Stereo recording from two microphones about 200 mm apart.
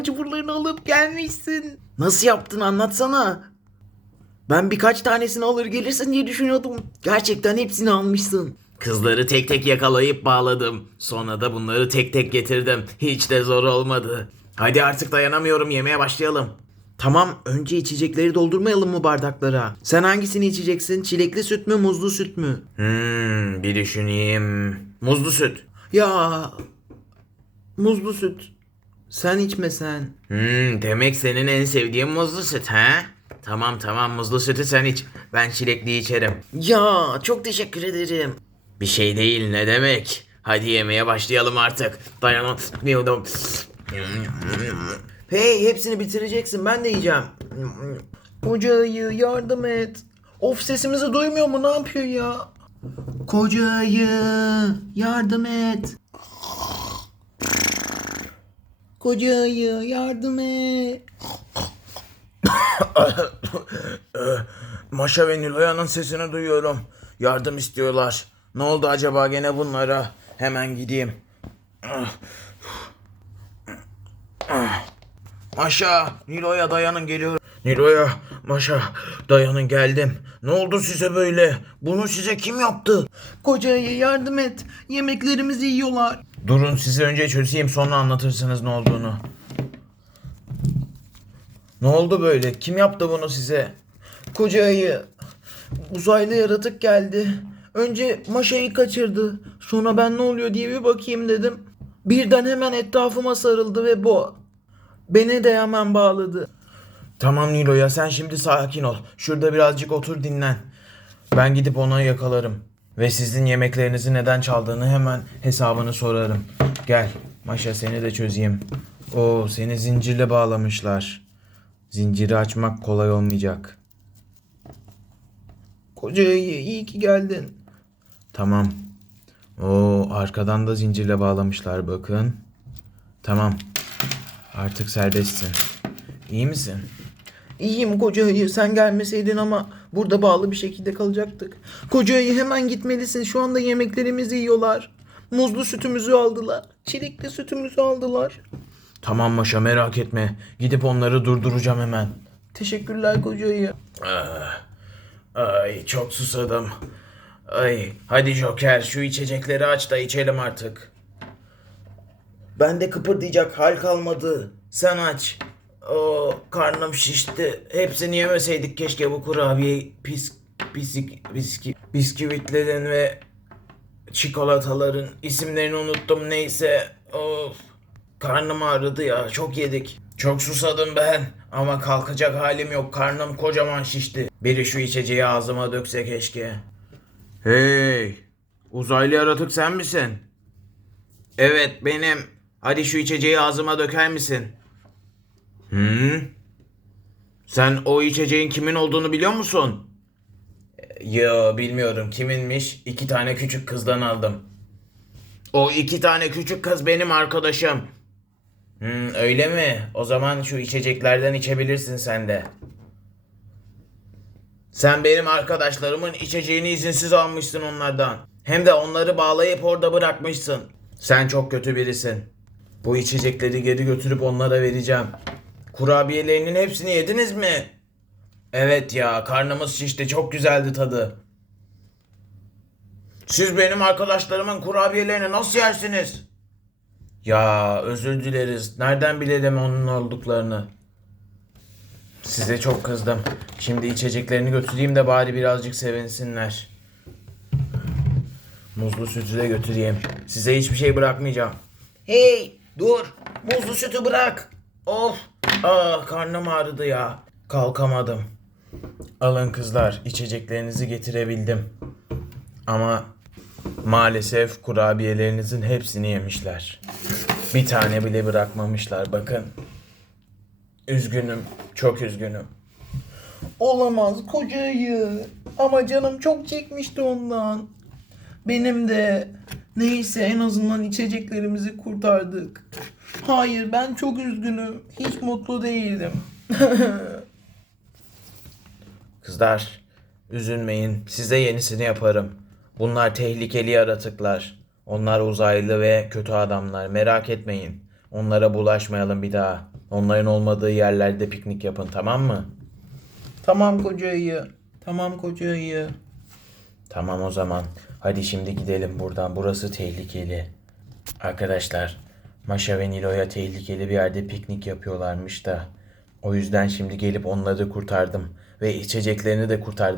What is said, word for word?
çuburlarını alıp gelmişsin. Nasıl yaptın, anlatsana. Ben birkaç tanesini alır gelirsin diye düşünüyordum. Gerçekten hepsini almışsın. Kızları tek tek yakalayıp bağladım. Sonra da bunları tek tek getirdim. Hiç de zor olmadı. Hadi artık dayanamıyorum, yemeğe başlayalım. Tamam, önce içecekleri doldurmayalım mı bardaklara? Sen hangisini içeceksin? Çilekli süt mü, muzlu süt mü? Hmm, bir düşüneyim. Muzlu süt. Ya, muzlu süt. Sen içmesen. Hmm, demek senin en sevdiğin muzlu süt ha? Tamam tamam, muzlu sütü sen iç. Ben çilekli içerim. Ya, çok teşekkür ederim. Bir şey değil, ne demek. Hadi yemeğe başlayalım artık. Dayanamıyorum. Hey, hepsini bitireceksin, ben de yiyeceğim. Koca ayı, yardım et. Of, sesimizi duymuyor mu, ne yapıyor ya? Koca ayı, yardım et. Koca ayı, yardım et. Maşa ve Niloya'nın sesini duyuyorum. Yardım istiyorlar. Ne oldu acaba gene bunlara? Hemen gideyim. Maşa, Niloya, dayanın, geliyorum. Niloya, Maşa, dayanın, geldim. Ne oldu size böyle? Bunu size kim yaptı? Koca ayı, yardım et. Yemeklerimizi yiyorlar. Durun, sizi önce çözeyim, sonra anlatırsınız ne olduğunu. Ne oldu böyle? Kim yaptı bunu size? Koca ayı, uzaylı yaratık geldi. Önce Maşa'yı kaçırdı. Sonra ben ne oluyor diye bir bakayım dedim. Birden hemen etrafıma sarıldı ve bu beni de hemen bağladı. Tamam Niloya, sen şimdi sakin ol. Şurada birazcık otur, dinlen. Ben gidip onu yakalarım. Ve sizin yemeklerinizi neden çaldığını hemen hesabını sorarım. Gel Maşa, seni de çözeyim. Oo, seni zincirle bağlamışlar. Zinciri açmak kolay olmayacak. Koca ayı, iyi ki geldin. Tamam. Oo, arkadan da zincirle bağlamışlar, bakın. Tamam. Artık serbestsin. İyi misin? İyiyim koca ayı, sen gelmeseydin ama burada bağlı bir şekilde kalacaktık. Koca ayı, hemen gitmelisin, şu anda yemeklerimizi yiyorlar. Muzlu sütümüzü aldılar. Çilekli sütümüzü aldılar. Tamam Maşa, merak etme. Gidip onları durduracağım hemen. Teşekkürler koca ayı. Ah, ay çok susadım. Ay, hadi Joker, şu içecekleri aç da içelim artık. Bende kıpırdayacak hal kalmadı. Sen aç. Oo, karnım şişti. Hepsini yemeseydik keşke bu kurabiye, pis, pisik, biski, bisküvitlerin ve Çikolataların isimlerini unuttum, neyse. Of. Karnım ağrıdı ya, çok yedik. Çok susadım ben ama kalkacak halim yok, karnım kocaman şişti. Biri şu içeceği ağzıma dökse keşke. Hey, uzaylı yaratık sen misin? Evet benim. Hadi şu içeceği ağzıma döker misin? Hı? Sen o içeceğin kimin olduğunu biliyor musun? Yo, bilmiyorum kiminmiş. İki tane küçük kızdan aldım. O iki tane küçük kız benim arkadaşım. Hmm, öyle mi? O zaman şu içeceklerden içebilirsin sen de. Sen benim arkadaşlarımın içeceğini izinsiz almışsın onlardan. Hem de onları bağlayıp orada bırakmışsın. Sen çok kötü birisin. Bu içecekleri geri götürüp onlara vereceğim. Kurabiyelerinin hepsini yediniz mi? Evet ya, karnımız şişti, çok güzeldi tadı. Siz benim arkadaşlarımın kurabiyelerini nasıl yersiniz? Ya özür dileriz. Nereden bilelim onun olduklarını? Size çok kızdım. Şimdi içeceklerini götüreyim de bari birazcık sevinsinler. Muzlu sütü de götüreyim. Size hiçbir şey bırakmayacağım. Hey dur. Muzlu sütü bırak. Of. Ah, karnım ağrıdı ya. Kalkamadım. Alın kızlar, içeceklerinizi getirebildim. Ama maalesef kurabiyelerinizin hepsini yemişler. Bir tane bile bırakmamışlar, bakın. Üzgünüm, çok üzgünüm. Olamaz koca ayı. Ama canım çok çekmişti ondan. Benim de. Neyse, en azından içeceklerimizi kurtardık. Hayır, ben çok üzgünüm. Hiç mutlu değilim. Kızlar, üzülmeyin. Size yenisini yaparım. Bunlar tehlikeli yaratıklar. Onlar uzaylı ve kötü adamlar. Merak etmeyin. Onlara bulaşmayalım bir daha. Onların olmadığı yerlerde piknik yapın, tamam mı? Tamam koca ayı. Tamam koca ayı. Tamam o zaman. Hadi şimdi gidelim buradan. Burası tehlikeli. Arkadaşlar, Maşa ve Nilo'ya tehlikeli bir yerde piknik yapıyorlarmış da. O yüzden şimdi gelip onları kurtardım. Ve içeceklerini de kurtardım.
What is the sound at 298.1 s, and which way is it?
Speech, 5° right (ahead or behind).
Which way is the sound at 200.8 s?
15° left (ahead or behind).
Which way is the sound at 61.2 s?
15° left (ahead or behind).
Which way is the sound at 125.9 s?
Centre (ahead or behind).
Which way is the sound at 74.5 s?
10° left (ahead or behind).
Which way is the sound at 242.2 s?
5° left (ahead or behind).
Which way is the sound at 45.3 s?
10° left (ahead or behind).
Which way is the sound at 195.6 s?
20° left (ahead or behind).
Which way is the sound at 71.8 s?
10° left (ahead or behind).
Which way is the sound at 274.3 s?
10° right (ahead or behind).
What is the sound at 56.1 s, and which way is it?
Snoring, 20° left (ahead or behind).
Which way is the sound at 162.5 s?
15° left (ahead or behind).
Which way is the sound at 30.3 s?
10° left (ahead or behind).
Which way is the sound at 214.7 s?
15° left (ahead or behind).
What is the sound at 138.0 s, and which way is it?
Speech, centre (ahead or behind).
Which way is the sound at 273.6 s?
10° right (ahead or behind).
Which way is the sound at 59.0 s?
25° left (ahead or behind).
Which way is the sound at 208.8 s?
15° left (ahead or behind).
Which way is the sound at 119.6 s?
10° right (ahead or behind).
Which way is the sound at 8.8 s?
10° left (ahead or behind).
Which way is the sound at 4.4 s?
Centre (ahead or behind).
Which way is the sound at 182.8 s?
5° left (ahead or behind).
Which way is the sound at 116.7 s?
10° left (ahead or behind).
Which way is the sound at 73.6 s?
15° left (ahead or behind).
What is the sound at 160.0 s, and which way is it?
A man's voice, centre (ahead or behind).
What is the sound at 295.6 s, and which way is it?
Speech, 5° right (ahead or behind).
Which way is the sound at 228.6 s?
Centre (ahead or behind).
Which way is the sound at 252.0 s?
5° left (ahead or behind).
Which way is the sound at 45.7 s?
10° left (ahead or behind).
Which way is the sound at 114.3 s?
10° left (ahead or behind).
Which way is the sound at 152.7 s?
10° left (ahead or behind).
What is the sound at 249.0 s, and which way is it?
A man's voice, 10° left (ahead or behind).